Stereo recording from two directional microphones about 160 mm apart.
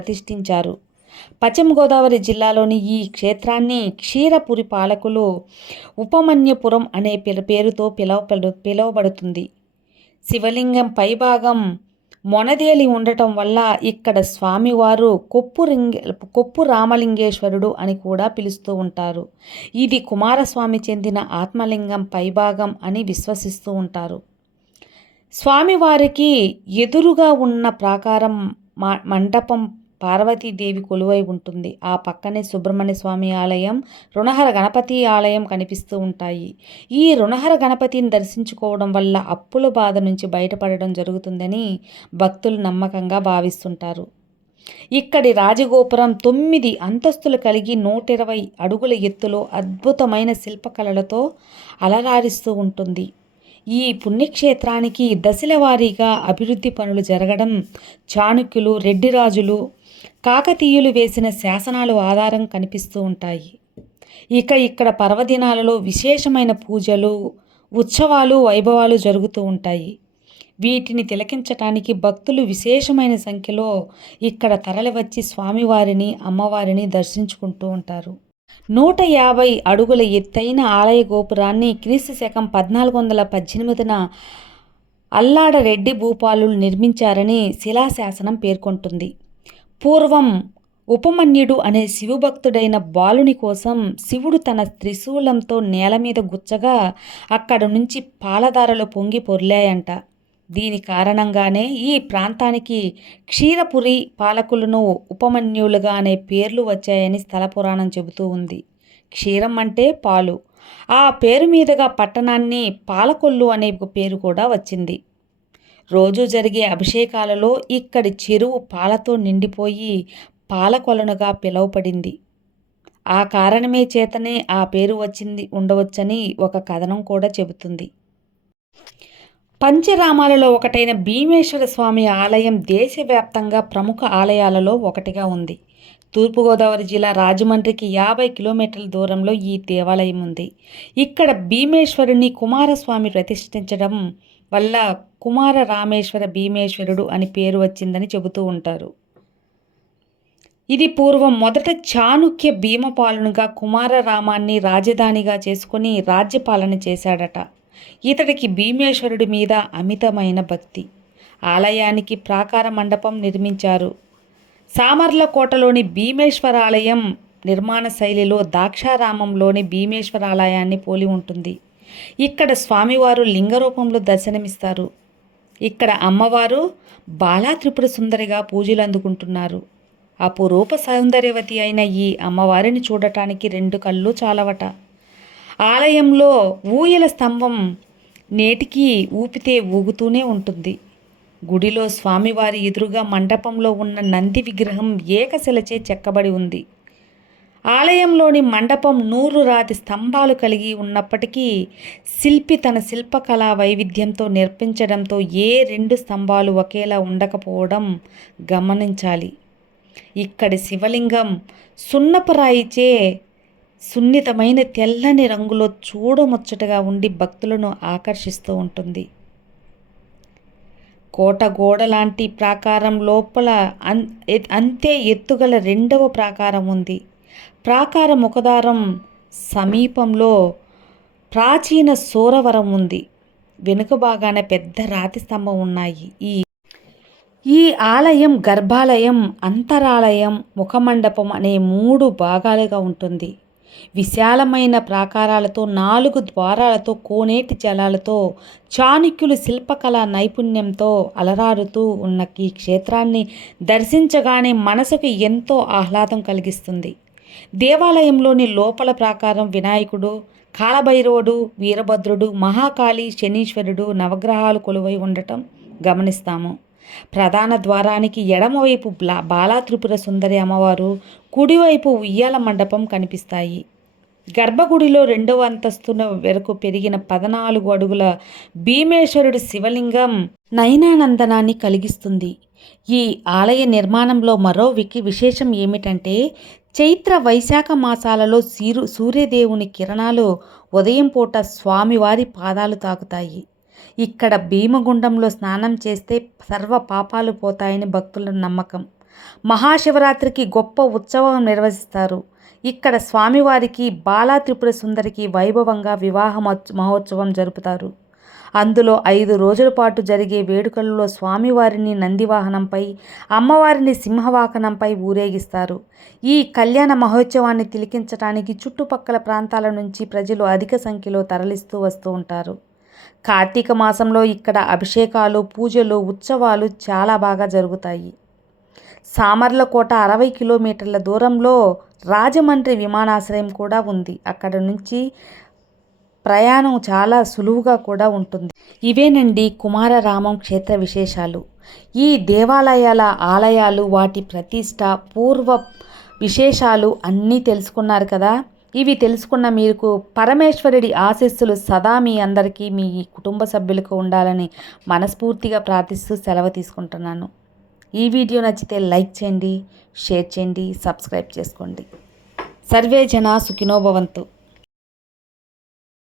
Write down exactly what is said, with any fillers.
ప్రతిష్ఠించారు. పశ్చిమ గోదావరి జిల్లాలోని ఈ క్షేత్రాన్ని క్షీరపురి పాలకులు ఉపమన్యపురం అనే పేరుతో పిలవ పిలువబడుతుంది. శివలింగం పైభాగం మొనదేలి ఉండటం వల్ల ఇక్కడ స్వామివారు కొప్పు రింగ కొప్పు రామలింగేశ్వరుడు అని కూడా పిలుస్తూ ఉంటారు. ఇది కుమారస్వామి చెందిన ఆత్మలింగం పైభాగం అని విశ్వసిస్తూ ఉంటారు. స్వామివారికి ఎదురుగా ఉన్న ప్రాకారం మండపం పార్వతీదేవి కొలువై ఉంటుంది. ఆ పక్కనే సుబ్రహ్మణ్య స్వామి ఆలయం, రుణహర గణపతి ఆలయం కనిపిస్తూ ఉంటాయి. ఈ రుణహర గణపతిని దర్శించుకోవడం వల్ల అప్పుల బాధ నుంచి బయటపడడం జరుగుతుందని భక్తులు నమ్మకంగా భావిస్తుంటారు. ఇక్కడి రాజగోపురం తొమ్మిది అంతస్తులు కలిగి నూట ఇరవై అడుగుల ఎత్తులో అద్భుతమైన శిల్పకళలతో అలరారిస్తూ ఉంటుంది. ఈ పుణ్యక్షేత్రానికి దశల వారీగా అభివృద్ధి పనులు జరగడం చాణుక్యులు, రెడ్డిరాజులు, కాకతీయులు వేసిన శాసనాలు ఆధారం కనిపిస్తూ ఉంటాయి. ఇక ఇక్కడ పర్వదినాలలో విశేషమైన పూజలు, ఉత్సవాలు, వైభవాలు జరుగుతూ ఉంటాయి. వీటిని తిలకించటానికి భక్తులు విశేషమైన సంఖ్యలో ఇక్కడ తరలివచ్చి స్వామివారిని, అమ్మవారిని దర్శించుకుంటూ ఉంటారు. నూట యాభై అడుగుల ఎత్తైన ఆలయ గోపురాన్ని క్రీస్తు శకం పద్నాలుగు వందల పద్దెనిమిదిన అల్లాడ రెడ్డి భూపాలులు నిర్మించారని శిలాశాసనం పేర్కొంటుంది. పూర్వం ఉపమన్యుడు అనే శివభక్తుడైన బాలుని కోసం శివుడు తన త్రిశూలంతో నేల మీద గుచ్చగా అక్కడ నుంచి పాలధారలు పొంగి పొర్లాయంట. దీని కారణంగానే ఈ ప్రాంతానికి క్షీరపురి పాలకులను ఉపమన్యులుగా అనే పేర్లు వచ్చాయని స్థల పురాణం చెబుతూ ఉంది. క్షీరం అంటే పాలు. ఆ పేరు మీదుగా పట్టణాన్ని పాలకొల్లు అనే పేరు కూడా వచ్చింది. రోజు జరిగే అభిషేకాలలో ఇక్కడి చెరువు పాలతో నిండిపోయి పాలకొలనుగా పిలువబడింది. ఆ కారణమే చేతనే ఆ పేరు వచ్చింది ఉండవచ్చని ఒక కథనం కూడా చెబుతుంది. పంచరామాలలో ఒకటైన భీమేశ్వర స్వామి ఆలయం దేశవ్యాప్తంగా ప్రముఖ ఆలయాలలో ఒకటిగా ఉంది. తూర్పుగోదావరి జిల్లా రాజమండ్రికి యాభై కిలోమీటర్ల దూరంలో ఈ దేవాలయం ఉంది. ఇక్కడ భీమేశ్వరుని కుమారస్వామి ప్రతిష్ఠించడం వల్ల కుమార రామేశ్వర భీమేశ్వరుడు అని పేరు వచ్చిందని చెబుతూ ఉంటారు. ఇది పూర్వం మొదట చాణుక్య భీమపాలనుగా కుమారరామాన్ని రాజధానిగా చేసుకుని రాజ్యపాలన చేశాడట. ఇతడికి భీమేశ్వరుడి మీద అమితమైన భక్తి. ఆలయానికి ప్రాకార మండపం నిర్మించారు. సామర్లకోటలోని భీమేశ్వరాలయం నిర్మాణ శైలిలో దాక్షారామంలోని భీమేశ్వరాలయాన్ని పోలి ఉంటుంది. ఇక్కడ స్వామివారు లింగరూపంలో దర్శనమిస్తారు. ఇక్కడ అమ్మవారు బాలా త్రిపుర సుందరిగా పూజలు అందుకుంటున్నారు. అపురూప సౌందర్యవతి అయిన ఈ అమ్మవారిని చూడటానికి రెండు కళ్ళు చాలవట. ఆలయంలో ఊయల స్తంభం నేటికి ఊపితే ఊగుతూనే ఉంటుంది. గుడిలో స్వామివారి ఎదురుగా మండపంలో ఉన్న నంది విగ్రహం ఏకశిలచే చెక్కబడి ఉంది. ఆలయంలోని మండపం నూరు రాతి స్తంభాలు కలిగి ఉన్నప్పటికీ శిల్పి తన శిల్పకళా వైవిధ్యంతో నిర్మించడంతో ఏ రెండు స్తంభాలు ఒకేలా ఉండకపోవడం గమనించాలి. ఇక్కడి శివలింగం సున్నపరాయిచే సున్నితమైన తెల్లని రంగులో చూడముచ్చటగా ఉండి భక్తులను ఆకర్షిస్తూ ఉంటుంది. కోట గోడ లాంటి ప్రాకారం లోపల అన్ అంతే ఎత్తుగల రెండవ ప్రాకారం ఉంది. ప్రాకార ముఖద్వారం సమీపంలో ప్రాచీన సోరవరం ఉంది. వెనుక భాగాన పెద్ద రాతి స్తంభం ఉన్నాయి. ఈ ఈ ఆలయం గర్భాలయం, అంతరాలయం, ముఖమండపం అనే మూడు భాగాలుగా ఉంటుంది. విశాలమైన ప్రాకారాలతో, నాలుగు ద్వారాలతో, కోనేటి జలాలతో, చాణక్యులు శిల్పకళా నైపుణ్యంతో అలరారుతూ ఉన్న ఈ క్షేత్రాన్ని దర్శించగానే మనసుకు ఎంతో ఆహ్లాదం కలిగిస్తుంది. దేవాలయంలోని లోపల ప్రాకారం వినాయకుడు, కాలభైరవుడు, వీరభద్రుడు, మహాకాళి, శనీశ్వరుడు నవగ్రహాలు కొలువై ఉండటం గమనిస్తాము. ప్రధాన ద్వారానికి ఎడమవైపు బాలా త్రిపుర సుందరి అమ్మవారు, కుడివైపు ఉయ్యాల మండపం కనిపిస్తాయి. గర్భగుడిలో రెండవ అంతస్తున వరకు పెరిగిన పద్నాలుగు అడుగుల భీమేశ్వరుడు శివలింగం నయనానందనాన్ని కలిగిస్తుంది. ఈ ఆలయ నిర్మాణంలో మరో వికి విశేషం ఏమిటంటే, చైత్ర వైశాఖ మాసాలలో సీరు సూర్యదేవుని కిరణాలు ఉదయం పూట స్వామివారి పాదాలు తాకుతాయి. ఇక్కడ భీమగుండంలో స్నానం చేస్తే సర్వ పాపాలు పోతాయని భక్తుల నమ్మకం. మహాశివరాత్రికి గొప్ప ఉత్సవం నిర్వహిస్తారు. ఇక్కడ స్వామివారికి, బాలా త్రిపుర సుందరికి వైభవంగా వివాహ మహోత్సవం జరుపుతారు. అందులో ఐదు రోజుల పాటు జరిగే వేడుకలలో స్వామివారిని నందివాహనంపై, అమ్మవారిని సింహవాహనంపై ఊరేగిస్తారు. ఈ కళ్యాణ మహోత్సవాన్ని తిలకించడానికి చుట్టుపక్కల ప్రాంతాల నుంచి ప్రజలు అధిక సంఖ్యలో తరలిస్తూ వస్తూ ఉంటారు. కార్తీక మాసంలో ఇక్కడ అభిషేకాలు, పూజలు, ఉత్సవాలు చాలా బాగా జరుగుతాయి. సామర్లకోట అరవై కిలోమీటర్ల దూరంలో రాజమండ్రి విమానాశ్రయం కూడా ఉంది. అక్కడ నుంచి ప్రయాణం చాలా సులువుగా కూడా ఉంటుంది. ఇవేనండి కుమారరామం క్షేత్ర విశేషాలు. ఈ దేవాలయాల ఆలయాలు, వాటి ప్రతిష్ట, పూర్వ విశేషాలు అన్నీ తెలుసుకున్నారు కదా. ఇవి తెలుసుకున్న మీకు పరమేశ్వరుడి ఆశీస్సులు సదా మీ అందరికీ, మీ కుటుంబ సభ్యులకు ఉండాలని మనస్ఫూర్తిగా ప్రార్థిస్తూ సెలవు తీసుకుంటున్నాను. ఈ వీడియో నచ్చితే లైక్ చేయండి, షేర్ చేయండి, సబ్స్క్రైబ్ చేసుకోండి. సర్వే జనా సుఖినో భవంతు.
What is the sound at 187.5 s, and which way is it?
Speech, 30° right (ahead or behind).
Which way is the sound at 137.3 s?
40° right (ahead or behind).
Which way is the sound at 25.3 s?
35° right (ahead or behind).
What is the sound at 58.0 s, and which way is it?
A woman's voice, 35° right (ahead or behind).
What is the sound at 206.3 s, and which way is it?
A woman's voice, 50° right (ahead or behind).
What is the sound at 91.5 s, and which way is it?
A woman's voice, 40° right (ahead or behind).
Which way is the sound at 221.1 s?
50° right (ahead or behind).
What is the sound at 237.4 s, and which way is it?
A woman's voice, 25° right (ahead or behind).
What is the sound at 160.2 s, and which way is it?
A woman's voice, 40° right (ahead or behind).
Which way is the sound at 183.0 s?
45° right (ahead or behind).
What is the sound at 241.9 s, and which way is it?
A woman's voice, 30° right (ahead or behind).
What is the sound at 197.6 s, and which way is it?
A woman's voice, 50° right (ahead or behind).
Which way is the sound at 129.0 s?
35° right (ahead or behind).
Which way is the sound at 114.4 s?
40° right (ahead or behind).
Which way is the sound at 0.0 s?
35° right (ahead or behind).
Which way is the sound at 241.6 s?
10° right (ahead or behind).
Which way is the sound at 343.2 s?
25° right (ahead or behind).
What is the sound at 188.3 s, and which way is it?
A woman's voice, 45° right (ahead or behind).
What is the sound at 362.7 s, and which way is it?
Speech, 30° right (ahead or behind).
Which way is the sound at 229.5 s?
45° right (ahead or behind).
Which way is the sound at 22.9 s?
30° right (ahead or behind).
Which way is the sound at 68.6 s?
30° right (ahead or behind).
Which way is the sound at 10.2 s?
35° right (ahead or behind).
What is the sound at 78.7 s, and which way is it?
A woman's voice, 40° right (ahead or behind).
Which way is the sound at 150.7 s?
45° right (ahead or behind).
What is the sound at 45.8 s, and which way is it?
A woman's voice, 35° right (ahead or behind).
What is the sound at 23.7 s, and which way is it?
Speech, 15° right (ahead or behind).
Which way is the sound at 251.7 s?
30° right (ahead or behind).